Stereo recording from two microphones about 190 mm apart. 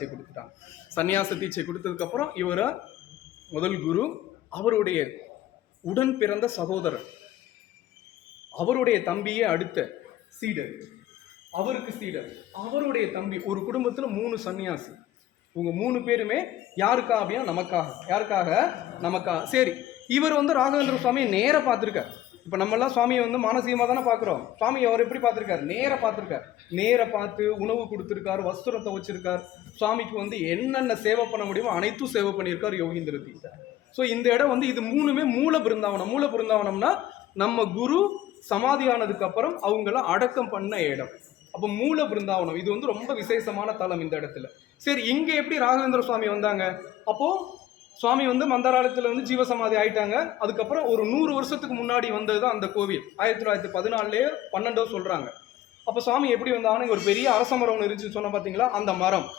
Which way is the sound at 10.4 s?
65° right (ahead or behind).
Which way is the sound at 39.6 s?
5° left (ahead or behind).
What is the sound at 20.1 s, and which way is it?
A man's voice, 5° right (ahead or behind).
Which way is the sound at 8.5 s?
10° left (ahead or behind).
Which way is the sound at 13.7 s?
5° right (ahead or behind).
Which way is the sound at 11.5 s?
40° right (ahead or behind).